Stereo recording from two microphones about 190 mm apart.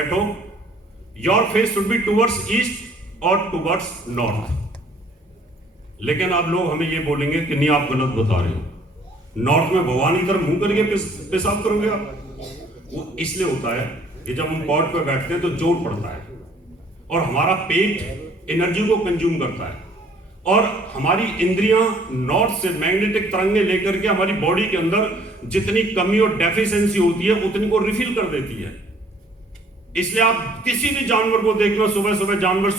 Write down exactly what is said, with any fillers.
बैठो, your face should be towards east और towards north. लेकिन अब लोग हमें ये बोलेंगे कि नहीं आप गलत बता रहे हो, नॉर्थ में भगवान की तरफ मुंह करके पेशाब करोगे आप। वो इसलिए होता है कि जब हम पॉट पे बैठते हैं तो जोर पड़ता है और हमारा पेट एनर्जी को कंज्यूम करता है और हमारी इंद्रियां नॉर्थ से मैग्नेटिक तरंगे लेकर के हमारी बॉडी के अंदर जितनी कमी और डेफिशिएंसी होती है उतनी को रिफिल कर देती है। इसलिए आप किसी भी जानवर को देख लो, सुबह सुबह जानवर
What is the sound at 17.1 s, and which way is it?
A man's voice, 5° left (ahead or behind).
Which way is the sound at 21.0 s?
5° left (ahead or behind).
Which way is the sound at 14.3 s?
5° left (ahead or behind).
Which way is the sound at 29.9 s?
5° left (ahead or behind).